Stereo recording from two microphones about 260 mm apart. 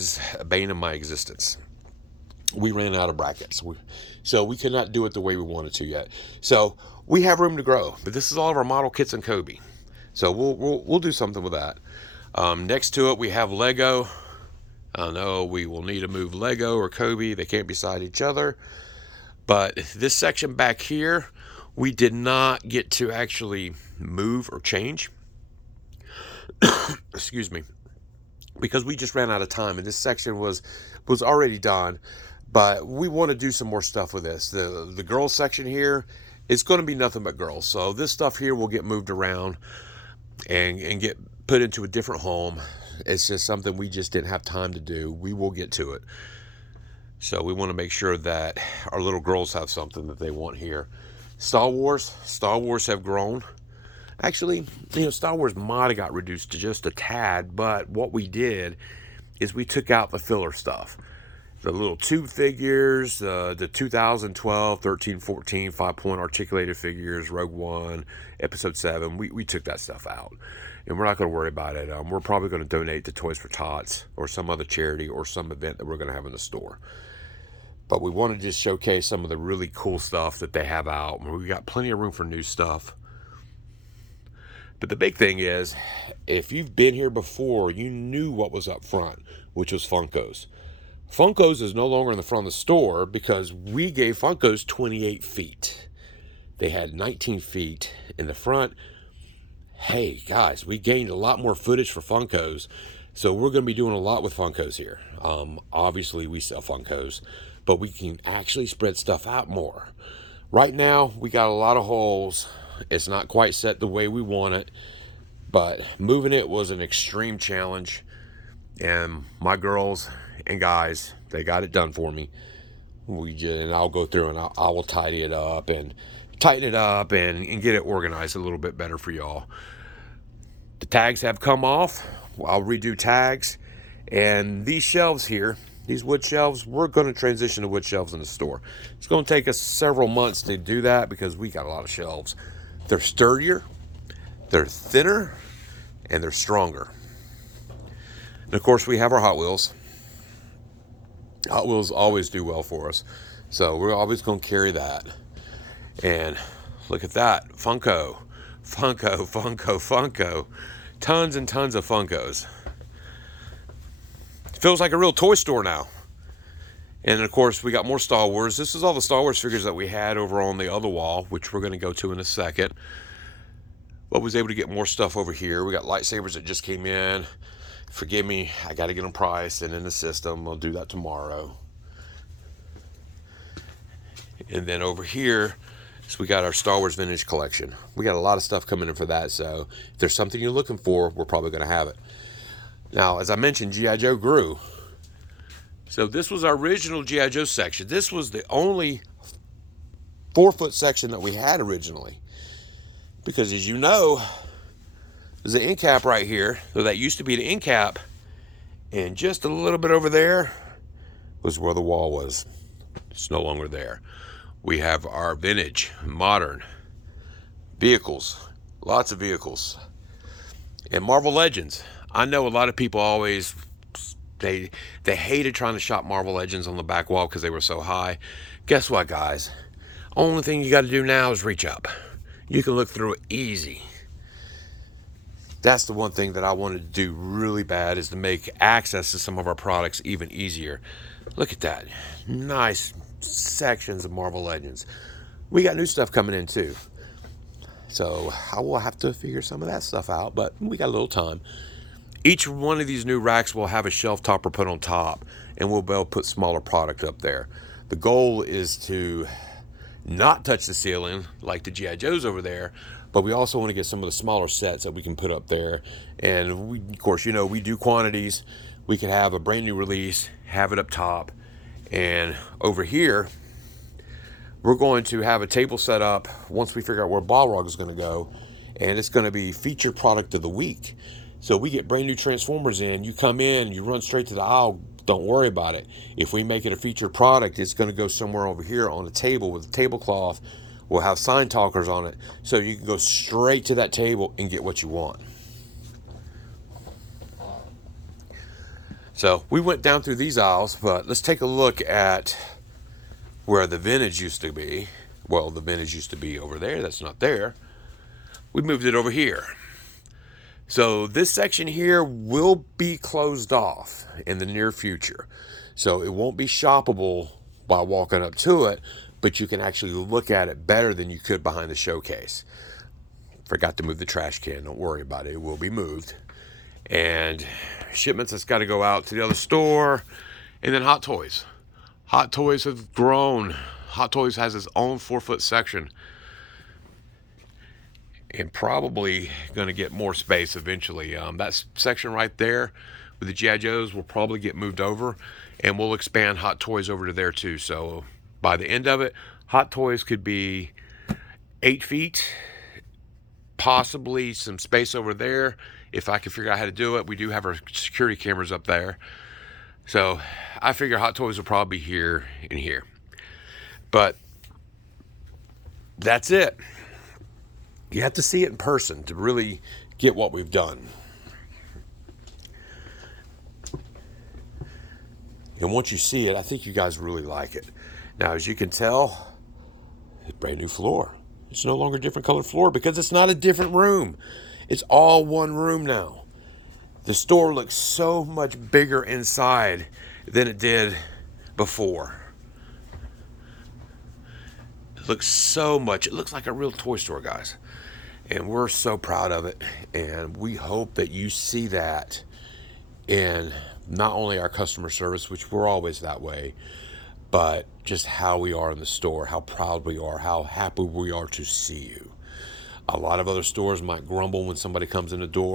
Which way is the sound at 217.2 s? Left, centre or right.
Centre.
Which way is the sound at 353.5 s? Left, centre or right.
Centre.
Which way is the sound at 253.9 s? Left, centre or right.
Centre.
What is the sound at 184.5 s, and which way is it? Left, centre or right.
Speech, centre.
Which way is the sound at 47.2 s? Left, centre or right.
Centre.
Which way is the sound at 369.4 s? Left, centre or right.
Centre.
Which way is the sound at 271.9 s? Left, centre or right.
Centre.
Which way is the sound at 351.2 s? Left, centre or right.
Centre.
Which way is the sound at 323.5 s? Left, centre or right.
Centre.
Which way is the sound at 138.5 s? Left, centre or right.
Centre.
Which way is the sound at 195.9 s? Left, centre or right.
Centre.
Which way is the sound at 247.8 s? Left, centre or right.
Centre.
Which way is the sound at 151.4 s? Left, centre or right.
Centre.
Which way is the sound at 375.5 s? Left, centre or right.
Centre.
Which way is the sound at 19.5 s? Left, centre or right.
Centre.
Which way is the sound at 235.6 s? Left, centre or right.
Centre.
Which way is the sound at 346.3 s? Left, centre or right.
Centre.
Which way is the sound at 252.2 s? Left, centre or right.
Centre.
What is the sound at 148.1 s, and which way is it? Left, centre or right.
Speech, centre.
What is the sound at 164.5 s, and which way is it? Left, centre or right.
Speech, centre.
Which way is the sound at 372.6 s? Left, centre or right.
Centre.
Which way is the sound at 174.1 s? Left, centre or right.
Centre.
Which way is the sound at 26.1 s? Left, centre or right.
Centre.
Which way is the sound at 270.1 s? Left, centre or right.
Centre.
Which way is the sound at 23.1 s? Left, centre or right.
Centre.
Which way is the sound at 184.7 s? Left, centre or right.
Centre.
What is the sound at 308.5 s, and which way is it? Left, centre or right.
Speech, centre.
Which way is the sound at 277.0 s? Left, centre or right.
Centre.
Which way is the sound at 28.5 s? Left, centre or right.
Centre.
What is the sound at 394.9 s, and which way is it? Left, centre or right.
Speech, centre.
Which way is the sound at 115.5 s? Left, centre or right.
Centre.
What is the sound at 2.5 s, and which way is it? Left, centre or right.
A man's voice, right.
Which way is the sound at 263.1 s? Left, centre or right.
Centre.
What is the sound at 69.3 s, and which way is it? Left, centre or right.
Speech, centre.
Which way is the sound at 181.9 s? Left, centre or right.
Centre.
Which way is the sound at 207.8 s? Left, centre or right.
Centre.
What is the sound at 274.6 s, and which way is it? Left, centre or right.
Speech, centre.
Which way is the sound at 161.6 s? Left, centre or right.
Centre.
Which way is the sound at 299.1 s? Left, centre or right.
Centre.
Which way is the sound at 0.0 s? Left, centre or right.
Centre.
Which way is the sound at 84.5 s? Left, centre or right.
Centre.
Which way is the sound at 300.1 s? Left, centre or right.
Centre.